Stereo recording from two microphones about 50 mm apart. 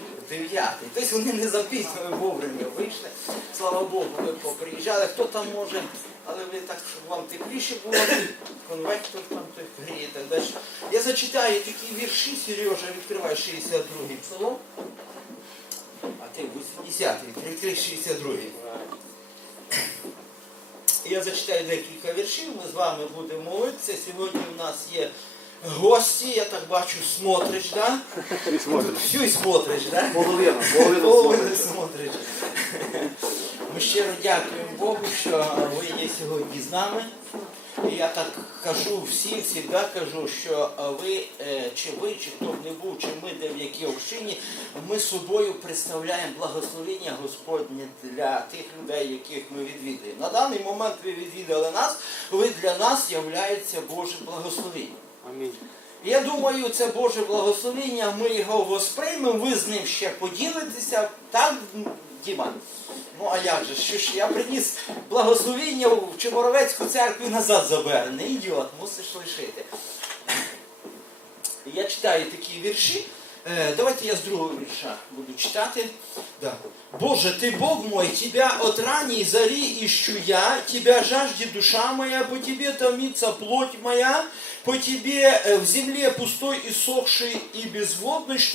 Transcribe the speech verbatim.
дев'ятий. Тобто вони не запізнили, вовремя вийшли. Слава Богу, ви поприїжджали. Хто там може, але ви так, щоб вам тепліше було, конвектор там той гріє і так далі. Я зачитаю такі вірші, Сережа, відкривай шістдесят другий псалом. А ти вісімдесятий, відкрий шістдесят другий. Я зачитаю декілька віршів, ми з вами будемо молитися. Сьогодні у нас є гості, я так бачу, Смотрич, да? І Смотрич. Всю і Смотрич, да? Половина, половина Смотрич. Ми щиро дякуємо Богу, що ви є сьогодні з нами. І я так кажу всім, завжди кажу, що ви, чи ви, чи хто б не був, чи ми де в якій общині, ми собою представляємо благословення Господнє для тих людей, яких ми відвідуємо. На даний момент ви відвідали нас, ви для нас являєтеся Боже благословення. Амінь. Я думаю, це Боже благословення, ми його восприймемо, ви з ним ще поділитеся, так, Діма? Ну а як же, що ж, я приніс благословення в Чеморовецьку церкву і назад забере. Не ідіот, мусиш лишити. Я читаю такі вірші. Давайте я з другого вірша буду читати. Да. «Боже, Ты Бог мой, Тебя от ранней зари ищу я, Тебя жаждет душа моя, по Тебе томится плоть моя, по Тебе в земле пустой и сохшей и безводной,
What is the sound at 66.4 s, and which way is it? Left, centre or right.
Speech, left.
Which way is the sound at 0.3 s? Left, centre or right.
Left.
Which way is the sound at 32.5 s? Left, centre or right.
Left.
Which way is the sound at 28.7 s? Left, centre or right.
Left.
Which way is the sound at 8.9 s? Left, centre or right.
Left.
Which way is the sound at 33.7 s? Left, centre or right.
Left.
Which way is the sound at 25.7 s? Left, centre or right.
Left.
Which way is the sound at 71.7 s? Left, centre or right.
Left.